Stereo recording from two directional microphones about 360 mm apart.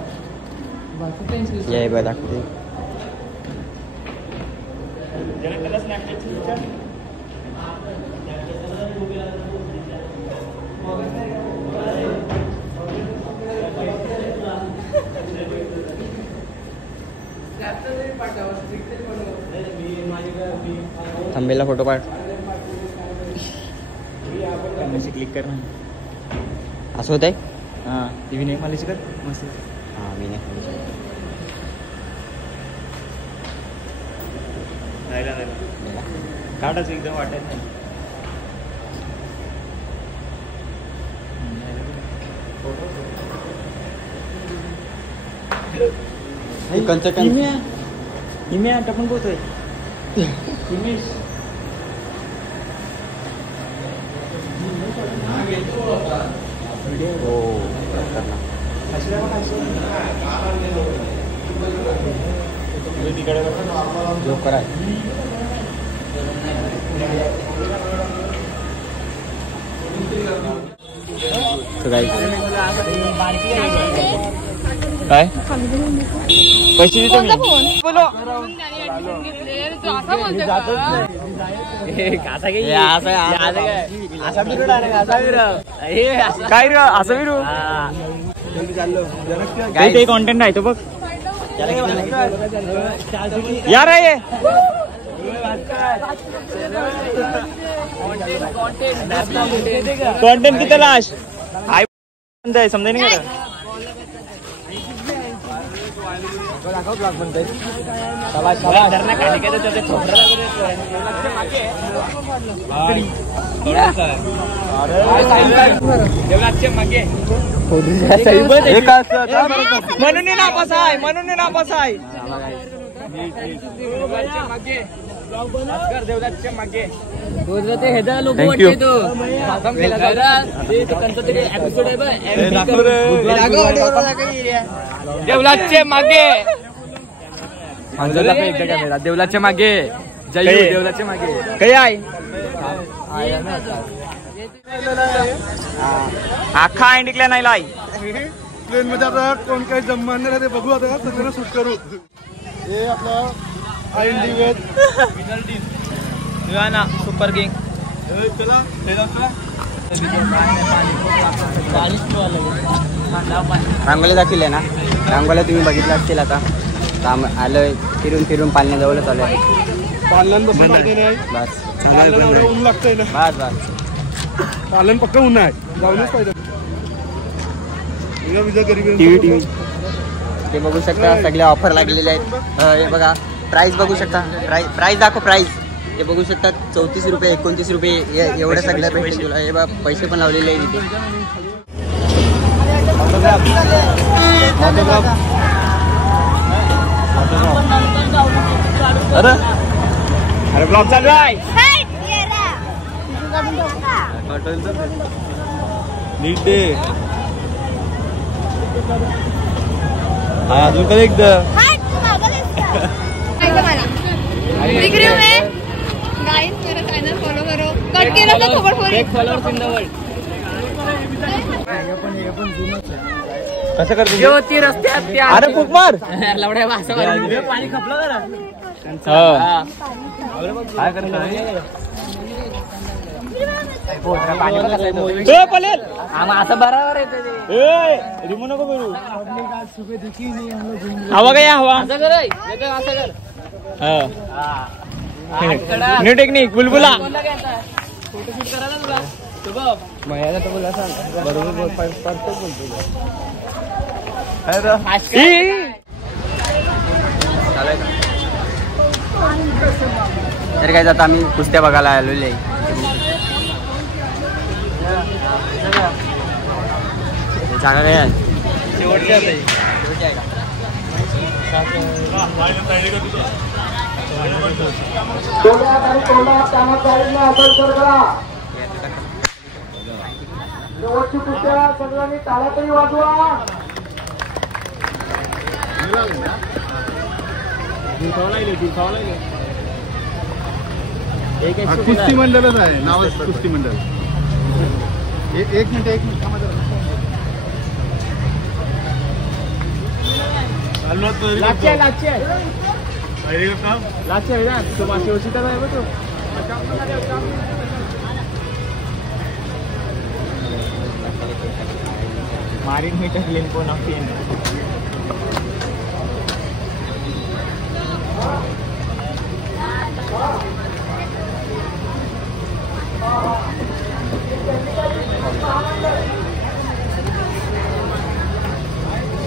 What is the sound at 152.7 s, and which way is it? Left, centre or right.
Speech, centre.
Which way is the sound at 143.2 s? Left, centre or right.
Centre.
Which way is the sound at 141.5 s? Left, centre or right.
Centre.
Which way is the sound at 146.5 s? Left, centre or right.
Centre.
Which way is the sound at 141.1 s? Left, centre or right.
Centre.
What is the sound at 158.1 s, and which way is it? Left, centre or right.
Speech, left.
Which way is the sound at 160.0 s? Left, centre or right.
Left.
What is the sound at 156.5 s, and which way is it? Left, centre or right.
A man's voice, centre.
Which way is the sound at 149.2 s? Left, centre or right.
Centre.